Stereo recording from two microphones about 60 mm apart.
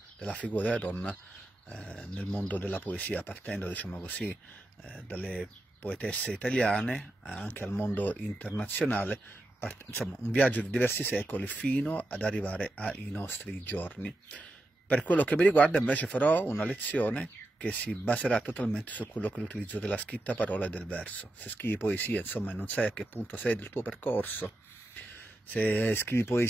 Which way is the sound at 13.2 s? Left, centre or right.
Left.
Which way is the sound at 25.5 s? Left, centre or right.
Left.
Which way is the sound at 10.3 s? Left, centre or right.
Left.